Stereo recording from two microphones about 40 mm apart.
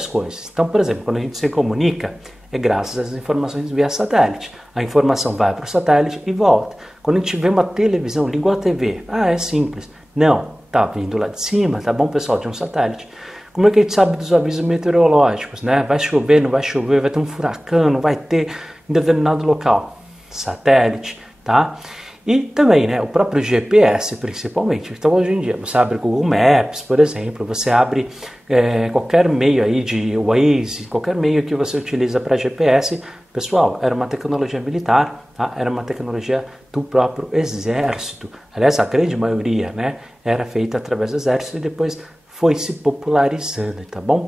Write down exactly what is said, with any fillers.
coisas. Então, por exemplo, quando a gente se comunica, é graças às informações via satélite. A informação vai para o satélite e volta. Quando a gente vê uma televisão, ligou a T V, ah, é simples. Não, tá vindo lá de cima, tá bom, pessoal, de um satélite. Como é que a gente sabe dos avisos meteorológicos, né? Vai chover, não vai chover, vai ter um furacão, não vai ter em determinado local. Satélite, tá? E também, né, o próprio G P S, principalmente. Então, hoje em dia, você abre Google Maps, por exemplo, você abre é, qualquer meio aí de Waze, qualquer meio que você utiliza para G P S. Pessoal, era uma tecnologia militar, tá? Era uma tecnologia do próprio exército. Aliás, a grande maioria, né, era feita através do exército e depois foi se popularizando, tá bom?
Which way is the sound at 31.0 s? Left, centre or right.
Centre.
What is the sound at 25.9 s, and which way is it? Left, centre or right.
Speech, centre.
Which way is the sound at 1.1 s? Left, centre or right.
Centre.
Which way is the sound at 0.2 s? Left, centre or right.
Centre.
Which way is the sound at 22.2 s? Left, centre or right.
Centre.